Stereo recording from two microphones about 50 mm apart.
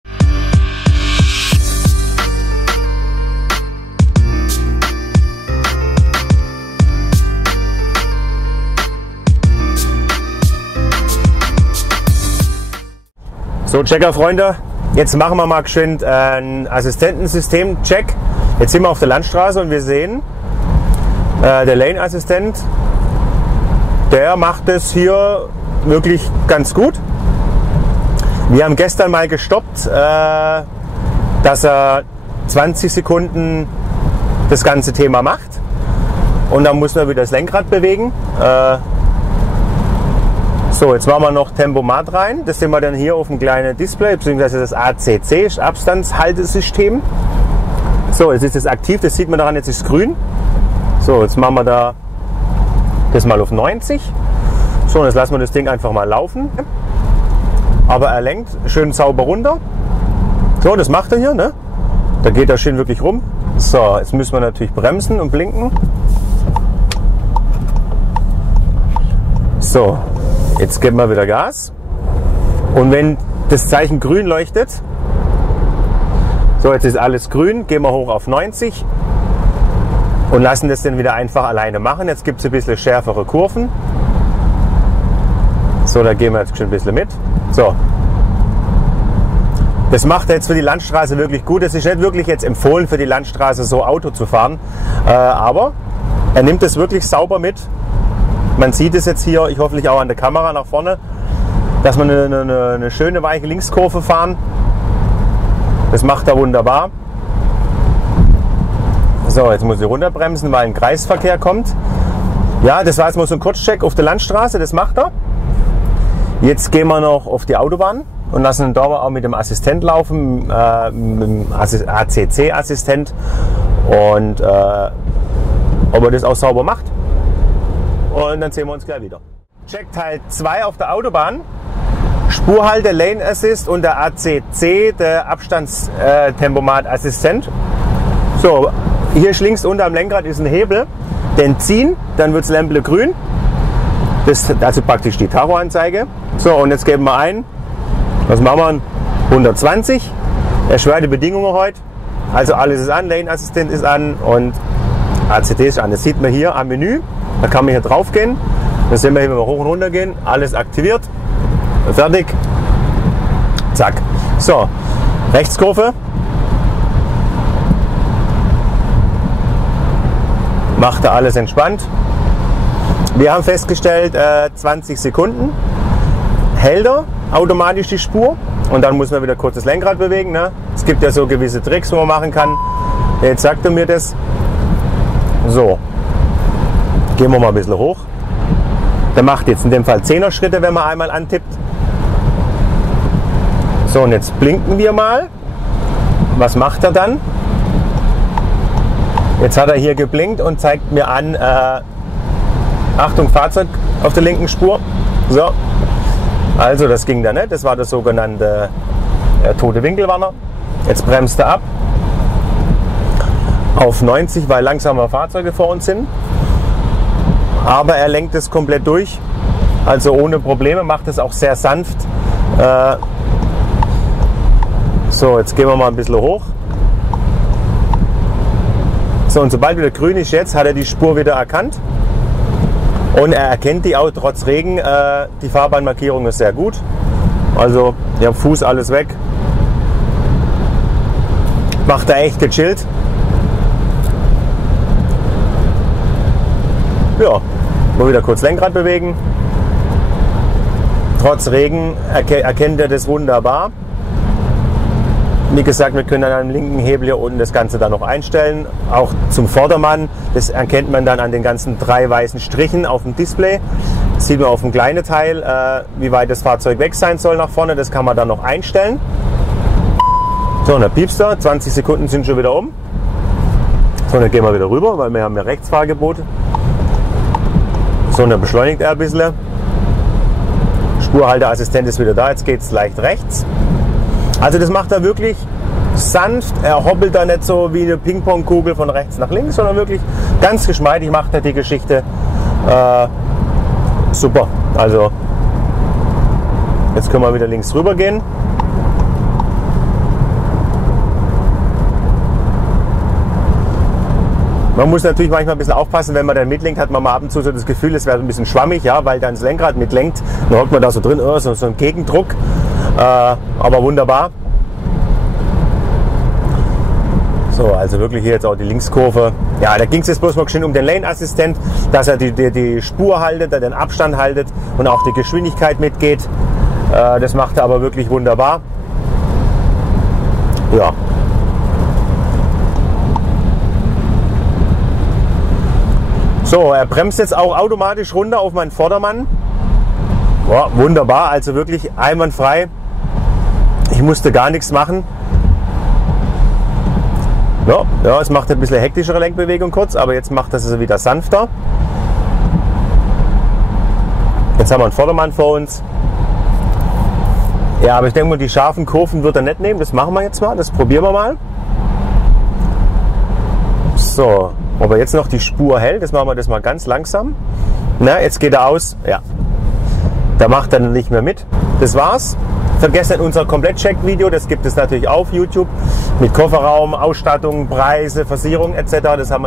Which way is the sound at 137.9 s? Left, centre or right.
Right.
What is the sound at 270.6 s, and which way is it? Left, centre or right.
Speech, right.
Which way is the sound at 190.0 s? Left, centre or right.
Right.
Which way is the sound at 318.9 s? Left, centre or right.
Right.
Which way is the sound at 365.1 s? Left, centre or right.
Right.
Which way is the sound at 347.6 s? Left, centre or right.
Right.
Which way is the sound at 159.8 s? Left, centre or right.
Right.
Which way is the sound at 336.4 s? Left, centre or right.
Right.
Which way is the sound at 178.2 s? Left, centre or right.
Right.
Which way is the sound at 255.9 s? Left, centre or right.
Right.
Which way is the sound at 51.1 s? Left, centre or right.
Right.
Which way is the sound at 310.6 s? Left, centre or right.
Right.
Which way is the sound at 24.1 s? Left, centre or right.
Right.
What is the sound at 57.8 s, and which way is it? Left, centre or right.
Speech, right.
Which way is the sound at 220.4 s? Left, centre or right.
Right.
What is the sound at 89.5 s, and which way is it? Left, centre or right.
Speech, right.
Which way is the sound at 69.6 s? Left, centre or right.
Right.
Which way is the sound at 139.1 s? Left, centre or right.
Right.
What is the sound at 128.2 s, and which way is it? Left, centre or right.
Speech, right.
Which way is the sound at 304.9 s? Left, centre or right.
Right.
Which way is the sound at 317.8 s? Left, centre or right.
Right.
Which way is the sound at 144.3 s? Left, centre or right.
Right.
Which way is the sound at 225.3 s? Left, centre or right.
Right.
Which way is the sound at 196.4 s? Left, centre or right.
Right.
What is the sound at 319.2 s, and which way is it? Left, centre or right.
Speech, right.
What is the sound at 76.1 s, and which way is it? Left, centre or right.
Speech, right.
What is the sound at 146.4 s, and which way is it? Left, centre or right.
Speech, right.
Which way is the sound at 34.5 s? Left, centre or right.
Right.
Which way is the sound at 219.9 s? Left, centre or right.
Right.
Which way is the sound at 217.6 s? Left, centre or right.
Right.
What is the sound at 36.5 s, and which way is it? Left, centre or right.
Speech, right.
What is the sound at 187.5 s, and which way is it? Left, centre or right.
Speech, right.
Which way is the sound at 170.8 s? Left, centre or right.
Right.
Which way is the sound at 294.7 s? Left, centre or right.
Right.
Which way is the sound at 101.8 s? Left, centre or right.
Right.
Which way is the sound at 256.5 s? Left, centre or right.
Right.